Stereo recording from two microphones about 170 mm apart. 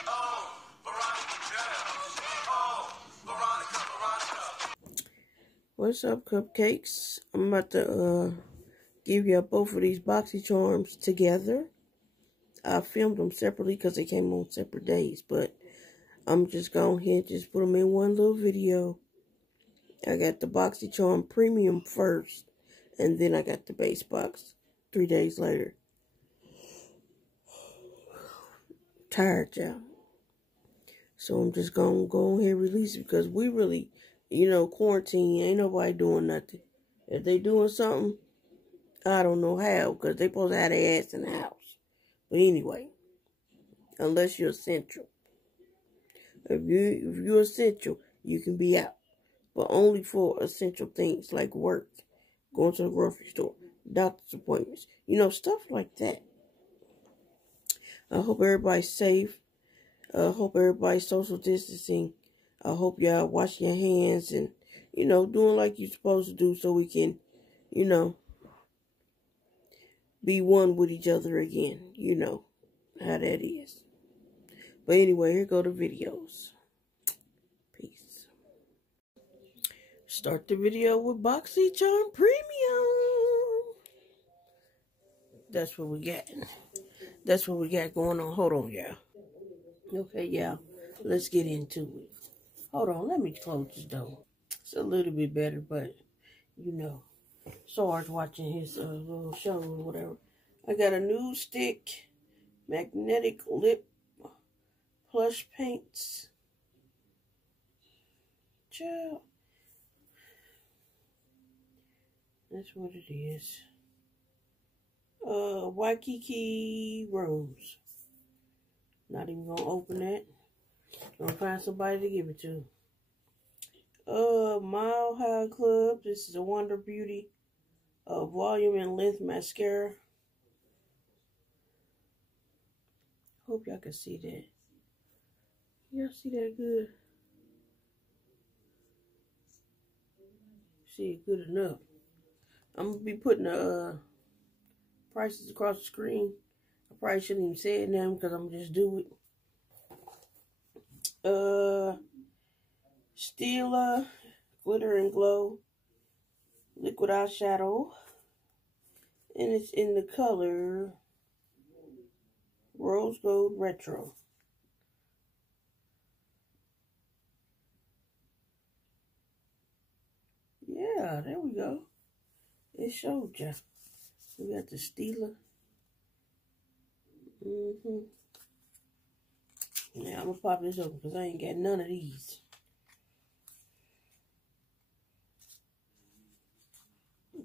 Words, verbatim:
What's up, cupcakes? I'm about to uh, give you both of these BoxyCharms together. I filmed them separately because they came on separate days, but I'm just going ahead and just put them in one little video. I got the BoxyCharm Premium first, and then I got the base box three days later. Tired, y'all. So I'm just going to go ahead and release it because we really... You know, quarantine, ain't nobody doing nothing. If they doing something, I don't know how, because they supposed to have their ass in the house. But anyway, unless you're essential. If, you, if you're essential, you can be out. But only for essential things like work, going to the grocery store, doctor's appointments, you know, stuff like that. I hope everybody's safe. I uh, hope everybody's social distancing. I hope y'all washing your hands and, you know, doing like you're supposed to do so we can, you know, be one with each other again. You know how that is. But anyway, here go the videos. Peace. Start the video with BoxyCharm Premium. That's what we got. That's what we got going on. Hold on, y'all. Okay, y'all. Let's get into it. Hold on, let me close this door. It's a little bit better, but, you know, Sarge watching his uh, little show or whatever. I got a new stick, magnetic lip plush paints. Ciao. That's what it is. Uh, Waikiki Rose. Not even gonna open that. Gonna find somebody to give it to. Uh, Mile High Club. This is a Wonder Beauty uh, volume and length mascara. Hope y'all can see that. Y'all see that good? See it good enough. I'm gonna be putting the uh, prices across the screen. I probably shouldn't even say it now because I'm just do it. Uh, Stila Glitter and Glow liquid eyeshadow, and it's in the color Rose Gold Retro. Yeah, there we go. It showed ya. We got the Stila. Mm-hmm. Now, I'm going to pop this open because I ain't got none of these.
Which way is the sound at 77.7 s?
15° left (ahead or behind).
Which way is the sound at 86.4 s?
20° right (ahead or behind).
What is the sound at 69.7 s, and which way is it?
Whispering, 25° left (ahead or behind).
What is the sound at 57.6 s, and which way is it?
Speech, 25° left (ahead or behind).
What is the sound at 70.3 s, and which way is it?
Speech, 25° left (ahead or behind).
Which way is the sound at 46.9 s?
15° left (ahead or behind).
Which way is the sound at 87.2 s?
Centre (ahead or behind).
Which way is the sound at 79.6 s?
40° left (ahead or behind).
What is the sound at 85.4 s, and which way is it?
Speech, 10° left (ahead or behind).